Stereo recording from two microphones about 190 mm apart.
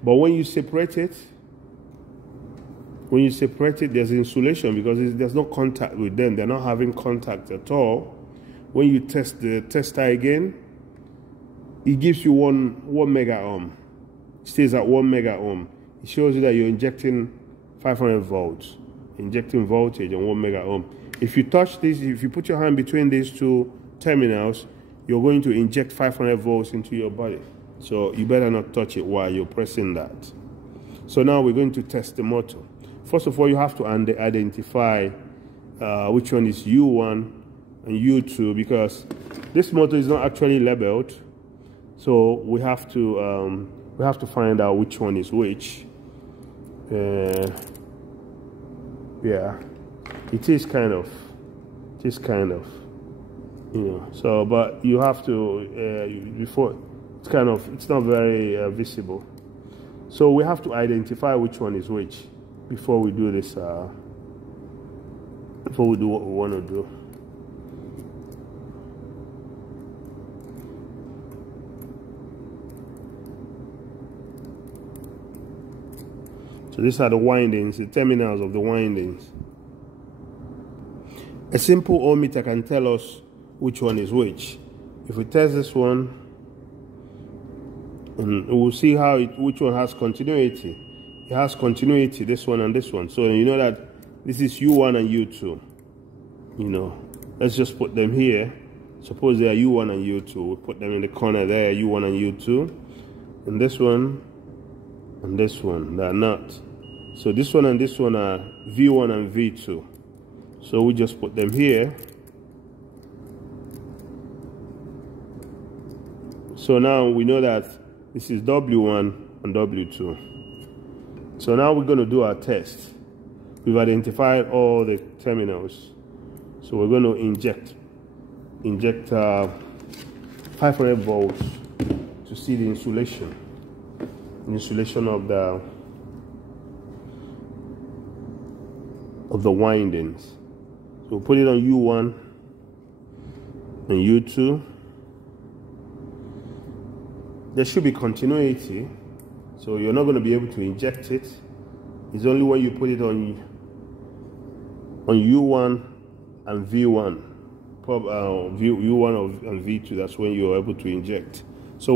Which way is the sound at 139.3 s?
20° right (ahead or behind).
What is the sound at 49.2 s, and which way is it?
Speech, 20° right (ahead or behind).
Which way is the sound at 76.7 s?
25° right (ahead or behind).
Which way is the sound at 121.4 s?
25° right (ahead or behind).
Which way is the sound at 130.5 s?
25° right (ahead or behind).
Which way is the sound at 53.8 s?
30° right (ahead or behind).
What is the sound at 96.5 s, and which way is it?
A man's voice, 30° right (ahead or behind).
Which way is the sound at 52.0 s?
25° right (ahead or behind).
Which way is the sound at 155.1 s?
20° right (ahead or behind).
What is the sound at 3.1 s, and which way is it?
A man's voice, 35° right (ahead or behind).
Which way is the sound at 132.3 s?
30° right (ahead or behind).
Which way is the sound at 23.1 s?
40° right (ahead or behind).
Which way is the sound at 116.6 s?
30° right (ahead or behind).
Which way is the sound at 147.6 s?
20° right (ahead or behind).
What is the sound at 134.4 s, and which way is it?
Speech, 25° right (ahead or behind).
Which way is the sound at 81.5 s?
35° right (ahead or behind).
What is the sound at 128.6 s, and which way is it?
A man's voice, 35° right (ahead or behind).